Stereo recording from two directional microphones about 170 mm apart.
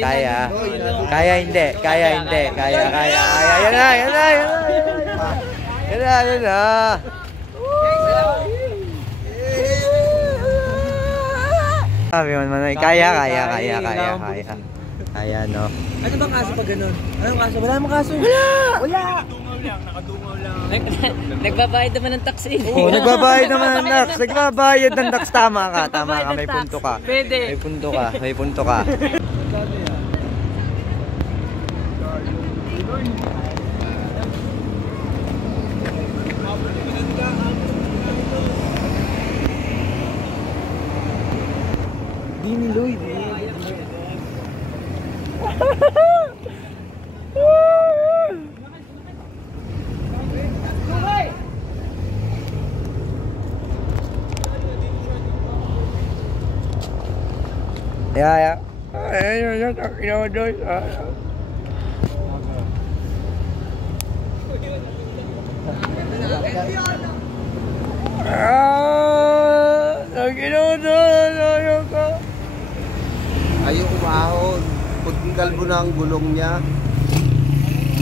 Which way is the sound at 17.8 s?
Centre (ahead or behind).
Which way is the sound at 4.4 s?
15° left (ahead or behind).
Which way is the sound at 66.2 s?
60° right (ahead or behind).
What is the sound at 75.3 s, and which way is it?
Speech, 30° right (ahead or behind).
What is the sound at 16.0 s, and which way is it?
Speech, 65° right (ahead or behind).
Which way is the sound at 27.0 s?
5° right (ahead or behind).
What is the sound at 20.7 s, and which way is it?
Speech, 50° left (ahead or behind).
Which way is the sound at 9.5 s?
65° right (ahead or behind).